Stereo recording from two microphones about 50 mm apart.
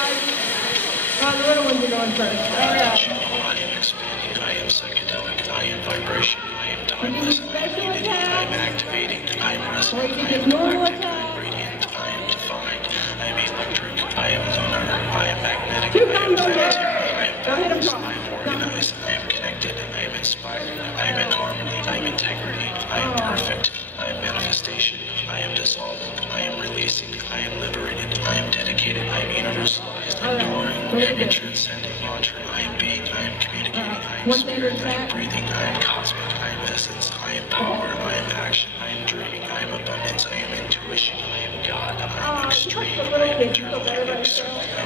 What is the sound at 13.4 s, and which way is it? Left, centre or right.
Music, left.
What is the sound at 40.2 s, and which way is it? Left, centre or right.
Speech, left.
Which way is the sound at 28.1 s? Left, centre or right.
Left.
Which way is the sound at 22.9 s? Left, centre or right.
Left.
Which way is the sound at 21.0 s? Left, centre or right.
Left.